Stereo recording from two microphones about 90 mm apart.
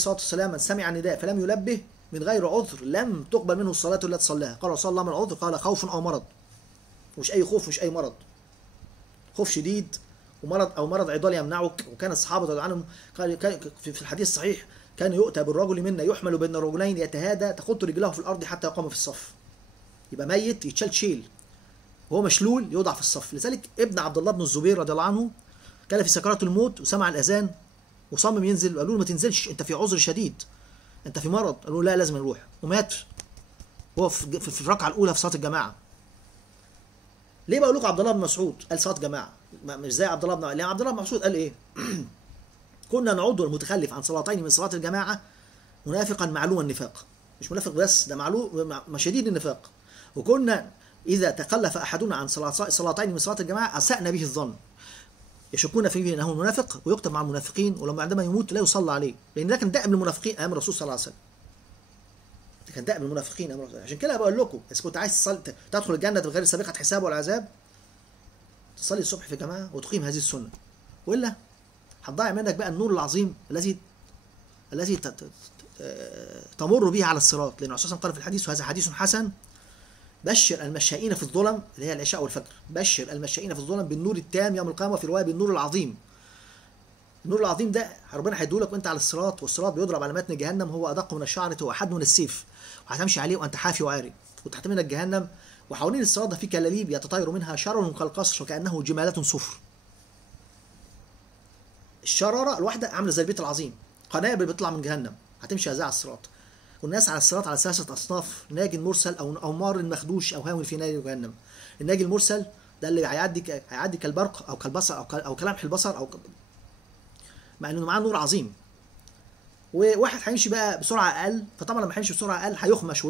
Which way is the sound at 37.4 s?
5° left (ahead or behind).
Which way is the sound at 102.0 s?
5° left (ahead or behind).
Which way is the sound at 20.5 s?
5° left (ahead or behind).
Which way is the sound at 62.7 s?
5° left (ahead or behind).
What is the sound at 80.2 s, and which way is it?
Speech, 10° left (ahead or behind).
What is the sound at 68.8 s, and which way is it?
Speech, 5° left (ahead or behind).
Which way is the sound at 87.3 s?
5° left (ahead or behind).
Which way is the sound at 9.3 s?
5° left (ahead or behind).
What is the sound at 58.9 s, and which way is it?
Speech, 5° left (ahead or behind).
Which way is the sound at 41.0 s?
5° left (ahead or behind).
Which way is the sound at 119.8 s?
5° left (ahead or behind).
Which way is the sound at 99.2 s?
25° left (ahead or behind).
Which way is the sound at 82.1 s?
10° left (ahead or behind).